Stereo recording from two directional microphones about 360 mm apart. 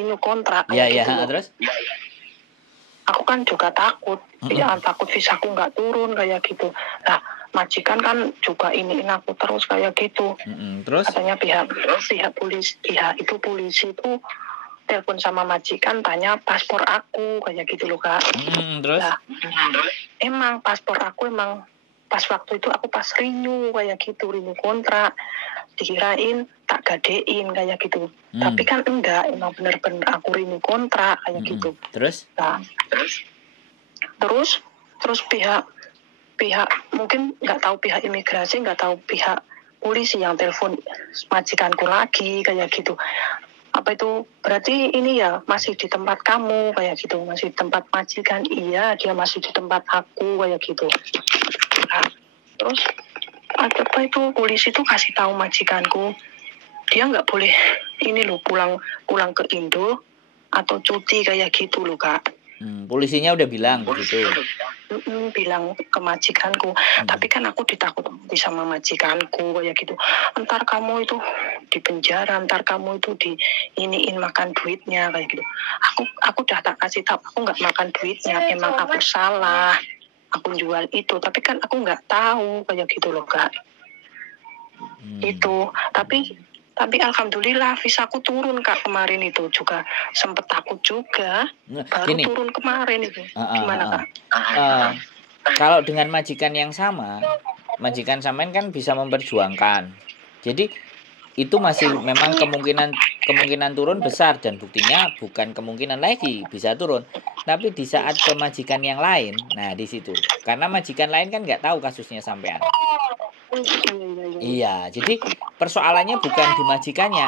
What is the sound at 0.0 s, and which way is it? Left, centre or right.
Speech, right.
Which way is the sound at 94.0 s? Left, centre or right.
Right.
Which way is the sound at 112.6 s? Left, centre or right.
Right.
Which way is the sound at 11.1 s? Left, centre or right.
Right.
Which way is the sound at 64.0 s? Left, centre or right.
Right.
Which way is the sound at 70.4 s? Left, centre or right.
Right.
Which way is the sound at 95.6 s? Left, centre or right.
Left.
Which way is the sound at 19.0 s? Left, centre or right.
Right.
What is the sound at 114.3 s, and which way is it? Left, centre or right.
Speech, left.